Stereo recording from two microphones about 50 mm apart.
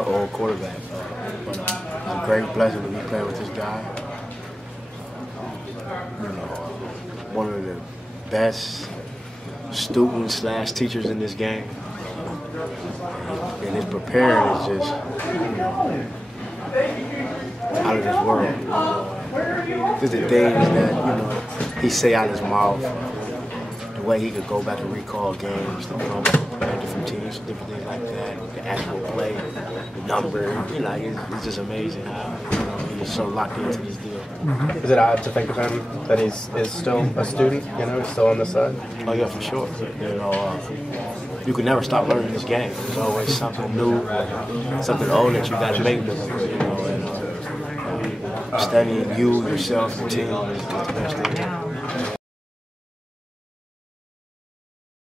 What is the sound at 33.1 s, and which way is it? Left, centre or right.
Speech, centre.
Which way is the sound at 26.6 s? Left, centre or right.
Centre.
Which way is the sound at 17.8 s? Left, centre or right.
Centre.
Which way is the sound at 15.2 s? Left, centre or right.
Left.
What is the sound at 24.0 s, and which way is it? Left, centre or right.
Speech, centre.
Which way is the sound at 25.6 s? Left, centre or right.
Centre.